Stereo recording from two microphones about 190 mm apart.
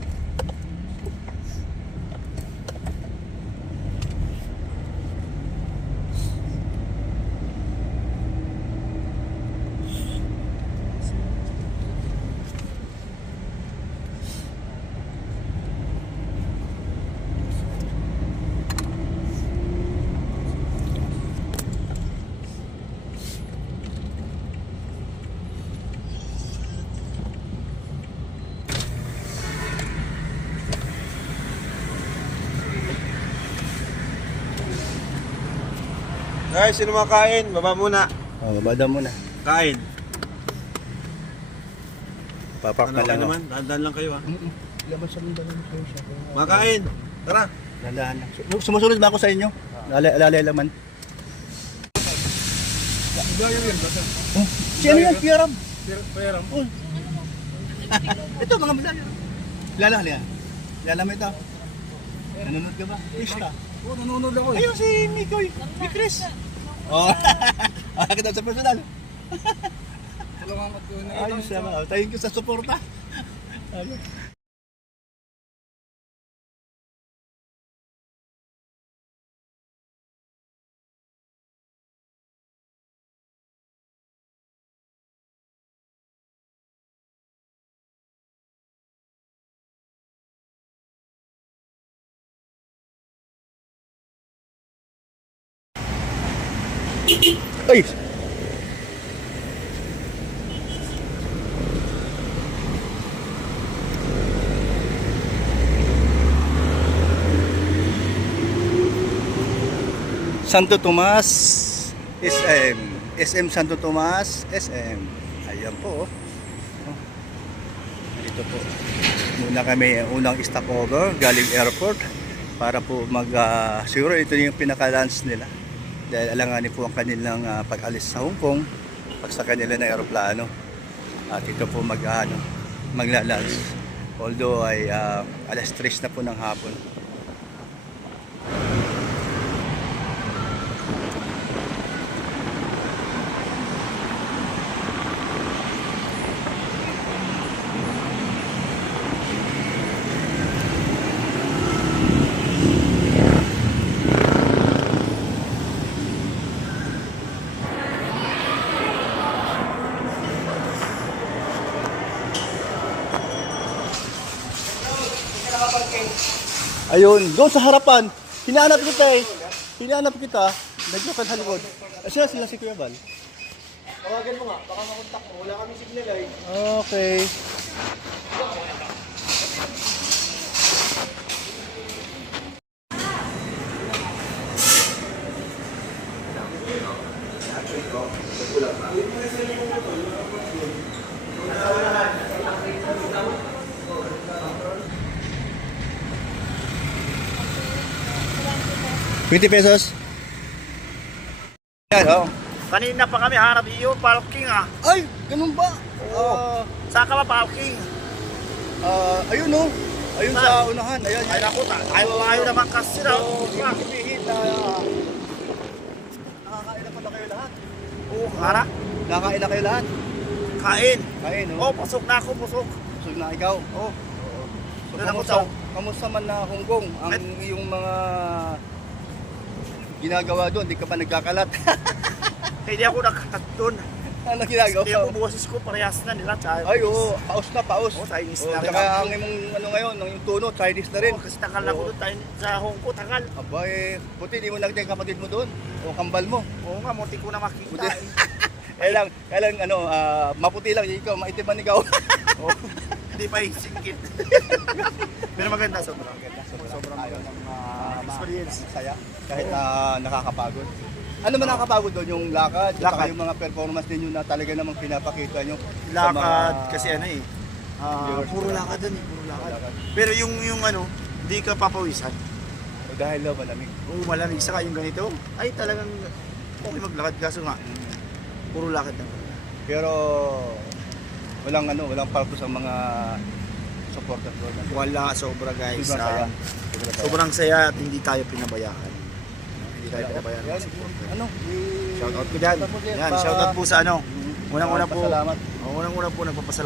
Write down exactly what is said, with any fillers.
Guys, sino makain? Baba muna. Oh, baba daw muna. Kain. Papak ano, ka lang. Ano naman? Dahan-dahan lang kayo ha. Mm-mm. Labas sa mga dahan kayo siya. Makain. Tara. Dahan-dahan lang. Sumusunod ba ako sa inyo? Lalay laman. Gaya yun. Oh, sino yan? Piyaram. Piyaram. Oh. Ito mga medalya. Lala yan. Lala mo ito. Nanonood ka ba? Pista. Oo, nanonood ako eh. Ayun si Mikoy. Si Chris. Oo. Nakakita sa personal. Tulungan ko ito. Ayos naman. Thank you sa suporta. Ay! Santo Tomas S M S M Santo Tomas S M. Ayan po. Ito po. Muna kami unang stopover galing airport para po mag uh, siguro ito yung pinaka-lunch nila. Dahil alanganin po ang kanilang uh, pag-alis sa Hong Kong pag sa kanila na aeroplano. At ito po mag, uh, ano, maglalunch. Although ay uh, alas tres na po ng hapon. Ayun, doon sa harapan. Hinahanap kita eh. Hinahanap kita. Nagyo ka sa likod. Eh, sila sila si Kuya Val. Tawagan mo nga, baka makontak mo. Wala kami signal eh. Okay. twenty pesos. Yan, oh. Kanina pa kami harap iyo, parking ah. Ay, ganun ba? Oo. Uh, Saan ka ba parking? Uh, ayun no. Ayun sa, sa unahan. Ayan, ay, naku, ayaw, ayaw naman kasi na. Oo, sabihin na uh, nakakain na pala kayo lahat. Oo, hara? Nakakain na kayo lahat? Kain. Kain, no? Oo, pasok na ako, pasok. Pasok na ikaw? Oo. Oo. So, kamusta, kamusta man na Hong Kong? Ang At, iyong mga ginagawa doon, hindi ka pa nagkakalat. Hindi ako nagkakalat doon. Ano ginagawa? Hindi ako boses ko, parehas na nila. Chinese. Ay oo, paus na, paus. Oo, Chinese oh, na rin. Saka ang imong ano ngayon, yung tono, Chinese na rin. Oo, kasi tagal na ko doon sa Hong Kong, tagal. Aba eh, puti, di mo nakita yung kapatid mo doon? O kambal mo? Oo nga, muti ko na makita. Kaya lang, kaya lang, ano, uh, maputi lang, ikaw, maitim man ikaw. Oo, hindi pa yung singkit. Pero maganda, sobrang maganda. Sobrang maganda. Experience. Saya. Kahit na uh, nakakapagod. Ano man nakakapagod doon? Yung lakad? Lakad. Yung mga performance ninyo na talaga namang pinapakita nyo? Lakad. Mga, kasi ano eh. Uh, puro lakad doon eh. Puro lakad. lakad. Pero yung, yung ano, hindi ka papawisan. O dahil lang malamig? Oo, malamig. Saka yung ganito, ay talagang okay maglakad. Kaso nga, puro lakad na. Pero walang ano, walang purpose ang mga supporter ko. Wala, sobra guys. Sobrang saya. Sobrang, sobrang saya at hindi tayo pinabayaan. Hindi tayo pinabayaan. Yan, ano? Shout out ko dyan. Yan, shout out po sa ano. Unang-una po. Unang-una po nagpapasalamat.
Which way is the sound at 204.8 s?
Centre (ahead or behind).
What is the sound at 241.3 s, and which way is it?
Speech, 10° left (ahead or behind).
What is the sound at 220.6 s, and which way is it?
Speech, 10° left (ahead or behind).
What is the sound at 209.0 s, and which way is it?
Speech, 5° right (ahead or behind).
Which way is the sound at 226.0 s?
10° right (ahead or behind).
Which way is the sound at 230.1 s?
5° right (ahead or behind).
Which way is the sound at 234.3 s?
10° right (ahead or behind).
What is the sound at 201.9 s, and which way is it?
Vehicle, centre (ahead or behind).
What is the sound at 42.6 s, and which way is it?
A man's voice, 55° left (ahead or behind).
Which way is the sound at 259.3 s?
10° right (ahead or behind).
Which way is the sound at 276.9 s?
20° left (ahead or behind).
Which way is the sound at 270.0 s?
15° left (ahead or behind).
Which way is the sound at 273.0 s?
15° right (ahead or behind).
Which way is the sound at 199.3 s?
50° left (ahead or behind).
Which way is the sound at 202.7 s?
Centre (ahead or behind).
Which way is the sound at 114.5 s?
20° left (ahead or behind).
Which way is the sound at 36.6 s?
25° right (ahead or behind).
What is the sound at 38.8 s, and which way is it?
Speech, 20° left (ahead or behind).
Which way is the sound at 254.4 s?
20° left (ahead or behind).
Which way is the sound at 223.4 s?
10° right (ahead or behind).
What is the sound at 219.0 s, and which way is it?
Speech, 5° right (ahead or behind).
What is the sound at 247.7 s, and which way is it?
Speech, 5° right (ahead or behind).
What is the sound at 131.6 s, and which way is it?
Speech, 20° left (ahead or behind).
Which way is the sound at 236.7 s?
10° right (ahead or behind).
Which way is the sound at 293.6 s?
20° left (ahead or behind).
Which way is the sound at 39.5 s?
40° left (ahead or behind).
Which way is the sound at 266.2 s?
10° left (ahead or behind).